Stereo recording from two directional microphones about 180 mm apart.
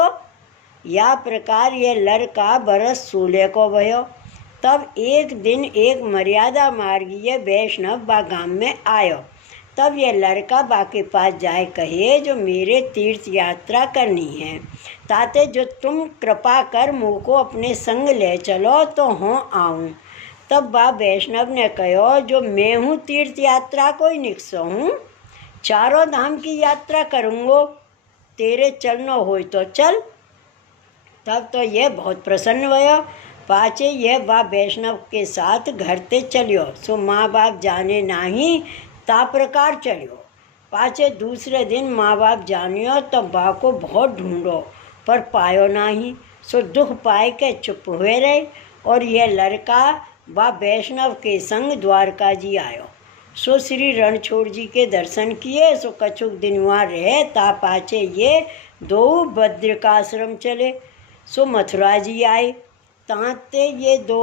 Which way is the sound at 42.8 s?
45° left (ahead or behind).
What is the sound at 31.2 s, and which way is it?
Speech, 40° left (ahead or behind).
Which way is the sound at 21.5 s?
40° left (ahead or behind).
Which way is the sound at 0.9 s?
40° left (ahead or behind).